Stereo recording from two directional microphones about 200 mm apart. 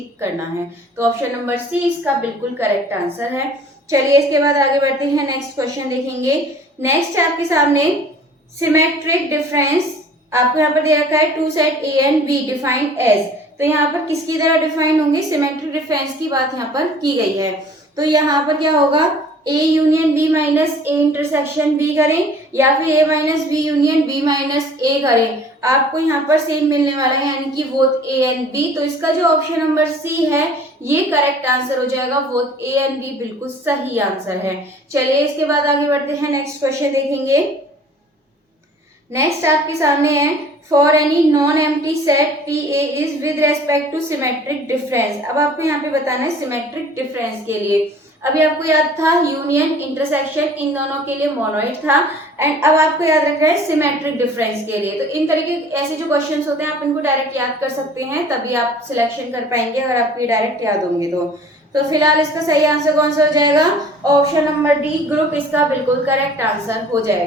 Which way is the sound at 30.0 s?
10° right (ahead or behind).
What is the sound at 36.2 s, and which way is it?
A woman's voice, 15° right (ahead or behind).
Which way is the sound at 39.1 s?
15° right (ahead or behind).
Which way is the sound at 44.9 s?
15° right (ahead or behind).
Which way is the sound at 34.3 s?
15° right (ahead or behind).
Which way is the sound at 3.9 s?
15° right (ahead or behind).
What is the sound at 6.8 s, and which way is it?
A woman's voice, 15° right (ahead or behind).